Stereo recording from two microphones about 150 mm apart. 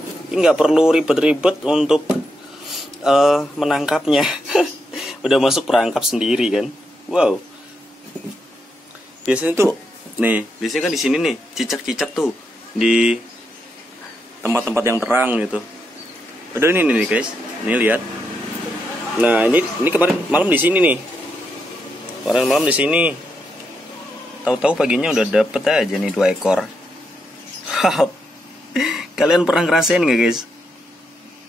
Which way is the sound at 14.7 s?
15° right (ahead or behind).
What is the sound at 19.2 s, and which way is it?
Speech, 10° right (ahead or behind).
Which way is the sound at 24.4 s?
5° right (ahead or behind).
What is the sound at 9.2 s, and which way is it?
Speech, 10° right (ahead or behind).